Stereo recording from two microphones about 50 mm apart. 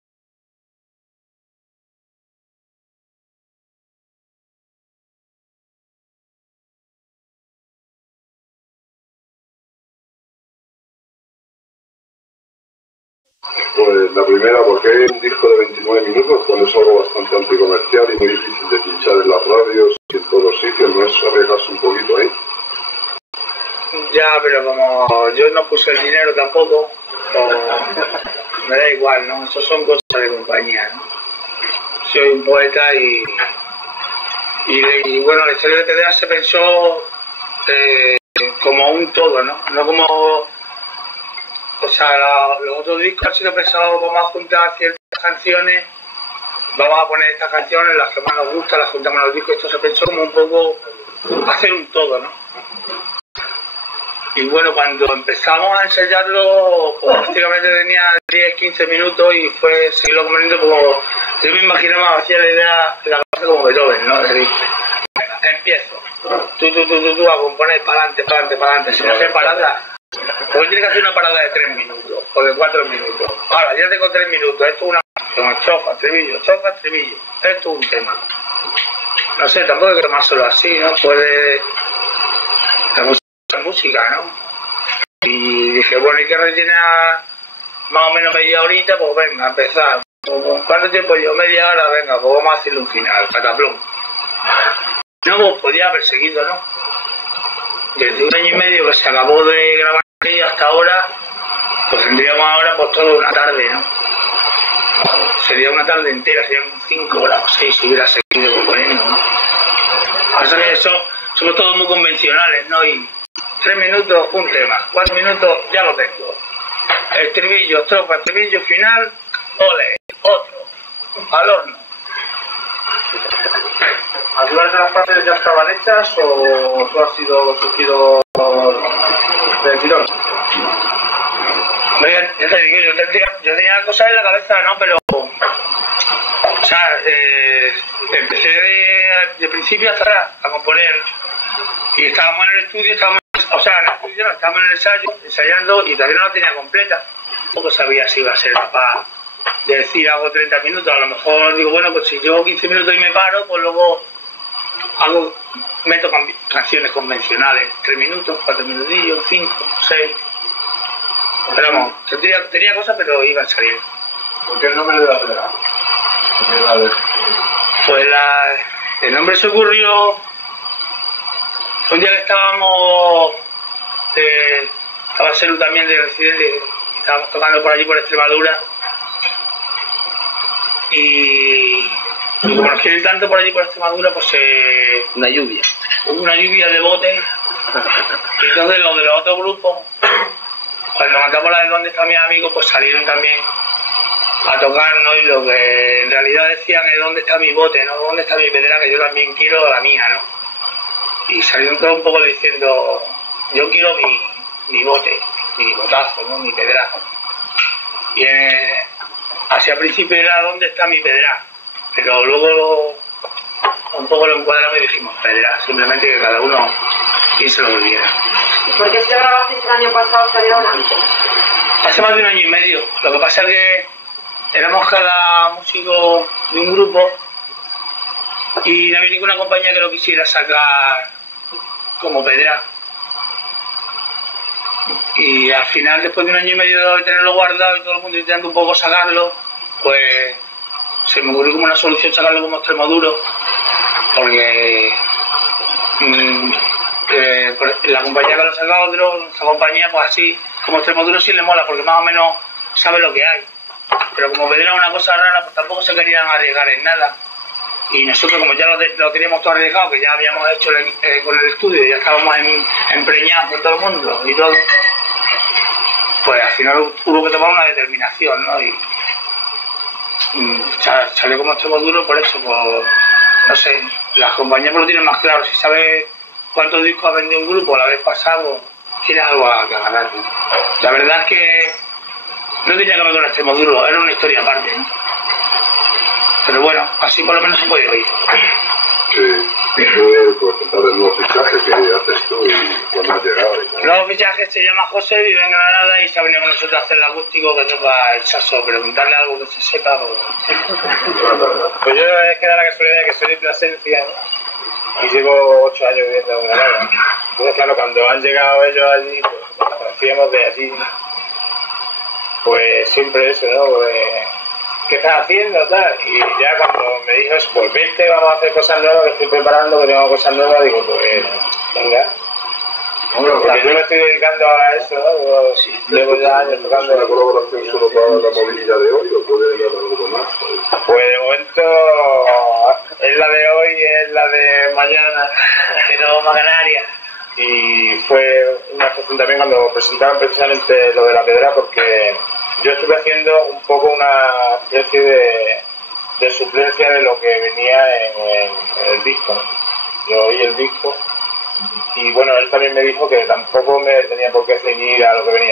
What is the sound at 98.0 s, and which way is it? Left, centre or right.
A man's voice, left.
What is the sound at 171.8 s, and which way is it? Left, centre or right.
A man's voice, left.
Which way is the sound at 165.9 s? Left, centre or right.
Left.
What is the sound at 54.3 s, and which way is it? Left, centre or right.
A man's voice, left.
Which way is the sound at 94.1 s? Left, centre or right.
Left.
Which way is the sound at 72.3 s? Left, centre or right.
Left.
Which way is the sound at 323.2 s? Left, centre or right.
Left.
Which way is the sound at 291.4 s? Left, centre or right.
Left.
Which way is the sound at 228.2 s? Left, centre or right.
Left.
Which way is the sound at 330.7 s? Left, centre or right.
Left.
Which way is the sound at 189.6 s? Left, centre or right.
Left.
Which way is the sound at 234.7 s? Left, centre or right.
Left.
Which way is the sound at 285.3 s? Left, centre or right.
Left.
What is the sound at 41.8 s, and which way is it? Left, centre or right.
A man's voice, left.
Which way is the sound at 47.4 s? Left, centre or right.
Left.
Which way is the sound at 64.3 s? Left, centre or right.
Left.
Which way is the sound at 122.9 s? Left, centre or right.
Left.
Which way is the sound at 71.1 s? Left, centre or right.
Left.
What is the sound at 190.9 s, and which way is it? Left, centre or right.
A man's voice, left.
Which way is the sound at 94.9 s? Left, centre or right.
Left.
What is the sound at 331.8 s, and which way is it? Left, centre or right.
Speech, left.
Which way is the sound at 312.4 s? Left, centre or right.
Left.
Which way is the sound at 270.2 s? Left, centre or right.
Left.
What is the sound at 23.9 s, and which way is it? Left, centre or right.
A man's voice, left.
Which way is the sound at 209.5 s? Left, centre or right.
Left.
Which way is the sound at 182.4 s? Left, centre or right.
Left.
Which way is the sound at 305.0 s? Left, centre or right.
Left.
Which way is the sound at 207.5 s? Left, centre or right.
Left.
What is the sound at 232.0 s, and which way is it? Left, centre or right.
A man's voice, left.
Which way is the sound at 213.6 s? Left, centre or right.
Left.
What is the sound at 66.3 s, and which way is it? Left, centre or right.
A man's voice, left.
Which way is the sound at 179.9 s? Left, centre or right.
Left.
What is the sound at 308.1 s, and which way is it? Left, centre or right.
A man's voice, left.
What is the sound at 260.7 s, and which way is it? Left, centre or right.
Speech, left.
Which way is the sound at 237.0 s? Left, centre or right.
Left.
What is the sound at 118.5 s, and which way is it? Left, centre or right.
Speech, left.